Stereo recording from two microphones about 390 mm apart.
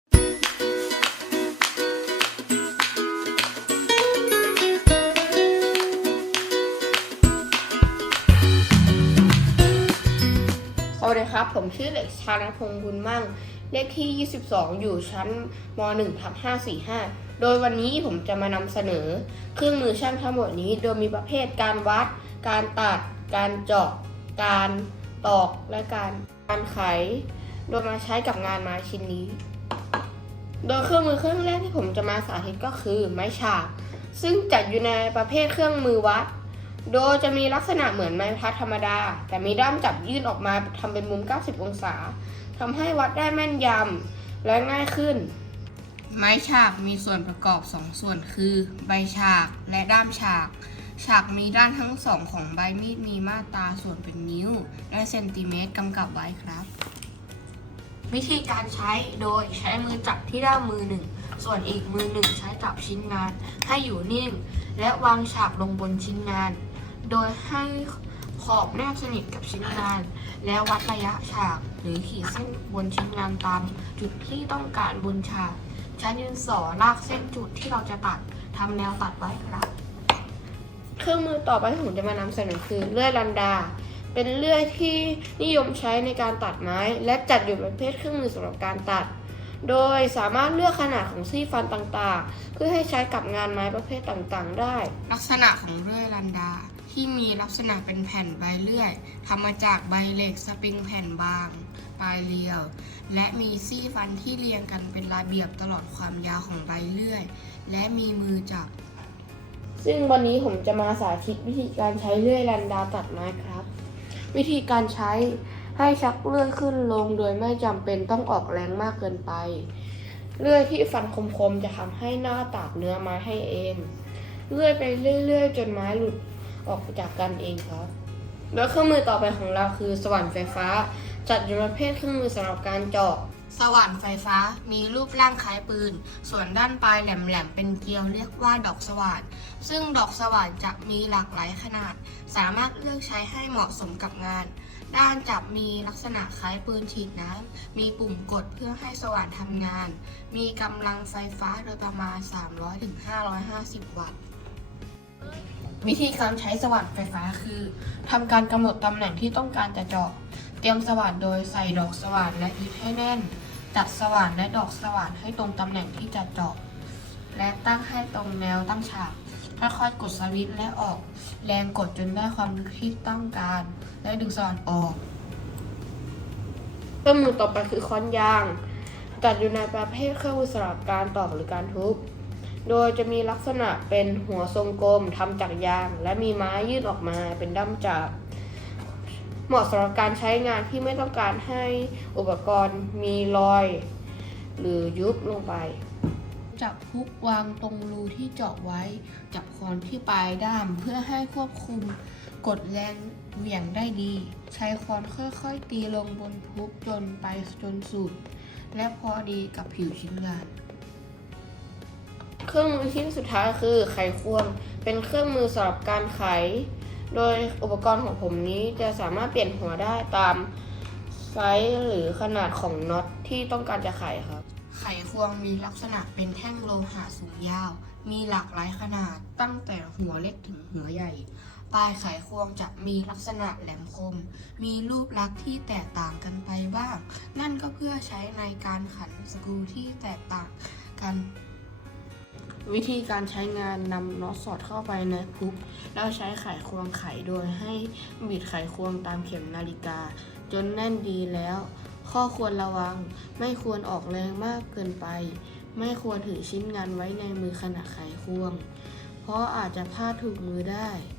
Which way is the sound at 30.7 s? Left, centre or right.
Centre.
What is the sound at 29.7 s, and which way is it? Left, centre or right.
Music, centre.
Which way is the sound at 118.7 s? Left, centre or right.
Centre.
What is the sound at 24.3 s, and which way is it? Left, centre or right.
A woman's voice, centre.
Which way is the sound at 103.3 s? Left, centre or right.
Left.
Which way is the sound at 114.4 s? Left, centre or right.
Centre.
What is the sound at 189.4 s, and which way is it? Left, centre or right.
A woman's voice, centre.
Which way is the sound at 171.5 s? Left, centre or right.
Centre.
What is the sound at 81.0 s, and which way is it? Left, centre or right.
A woman's voice, centre.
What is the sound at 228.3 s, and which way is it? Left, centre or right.
A woman's voice, centre.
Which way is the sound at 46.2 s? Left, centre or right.
Left.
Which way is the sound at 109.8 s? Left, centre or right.
Centre.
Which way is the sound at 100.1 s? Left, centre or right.
Left.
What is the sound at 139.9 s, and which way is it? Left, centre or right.
A woman's voice, left.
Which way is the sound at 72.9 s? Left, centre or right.
Centre.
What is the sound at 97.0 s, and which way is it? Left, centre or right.
Speech, left.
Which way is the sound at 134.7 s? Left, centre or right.
Left.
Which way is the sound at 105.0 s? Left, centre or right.
Left.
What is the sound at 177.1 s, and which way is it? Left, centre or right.
A woman's voice, centre.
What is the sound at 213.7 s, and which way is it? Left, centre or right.
A woman's voice, centre.